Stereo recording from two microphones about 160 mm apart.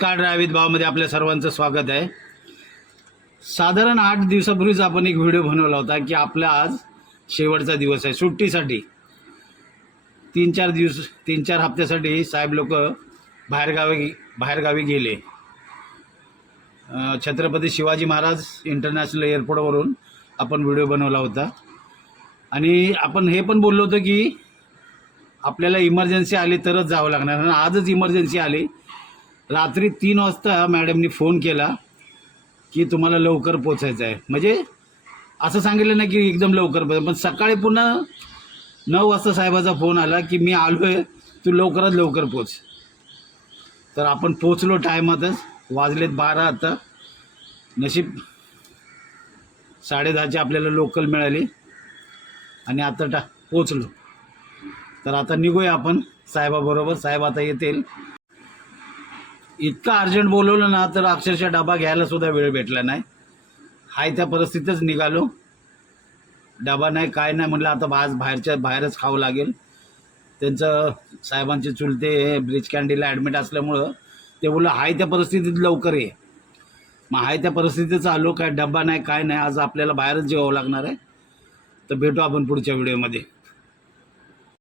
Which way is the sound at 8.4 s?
90° right.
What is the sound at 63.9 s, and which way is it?
Speech, 90° right.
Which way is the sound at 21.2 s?
75° right (ahead or behind).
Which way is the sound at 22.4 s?
90° right.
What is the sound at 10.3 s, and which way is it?
Speech, 75° right (ahead or behind).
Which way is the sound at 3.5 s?
80° right.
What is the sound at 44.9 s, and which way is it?
A man's voice, 75° right (ahead or behind).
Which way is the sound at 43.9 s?
65° right (ahead or behind).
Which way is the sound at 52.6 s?
65° right (ahead or behind).